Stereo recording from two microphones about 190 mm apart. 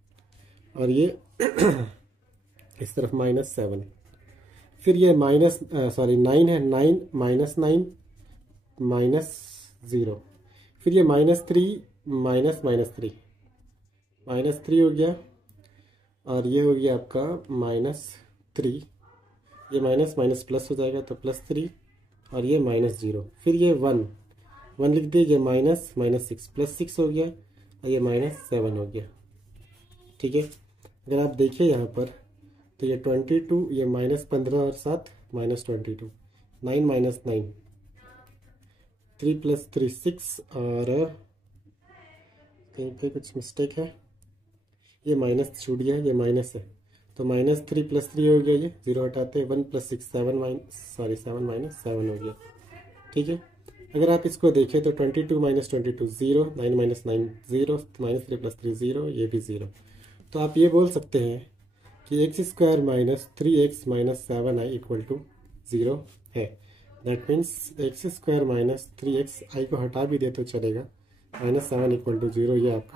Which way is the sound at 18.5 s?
25° right (ahead or behind).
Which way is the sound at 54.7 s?
30° right (ahead or behind).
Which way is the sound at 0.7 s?
30° right (ahead or behind).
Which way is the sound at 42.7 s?
25° right (ahead or behind).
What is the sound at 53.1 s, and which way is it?
Speech, 25° right (ahead or behind).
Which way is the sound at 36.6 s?
30° right (ahead or behind).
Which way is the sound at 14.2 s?
30° right (ahead or behind).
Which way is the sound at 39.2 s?
30° right (ahead or behind).